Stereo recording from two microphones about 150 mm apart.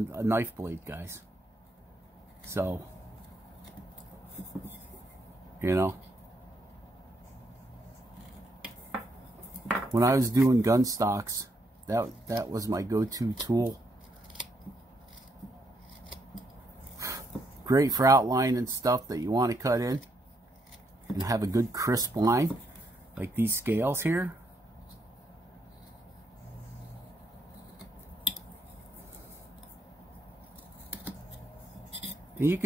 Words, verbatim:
a knife blade, guys. So, you know, when I was doing gun stocks, that that was my go-to tool. Great for outlining stuff that you want to cut in and have a good crisp line, like these scales here. And you can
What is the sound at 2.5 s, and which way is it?
Speech, 20° right (ahead or behind).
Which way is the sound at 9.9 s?
20° right (ahead or behind).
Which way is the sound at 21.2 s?
25° right (ahead or behind).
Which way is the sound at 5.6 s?
20° right (ahead or behind).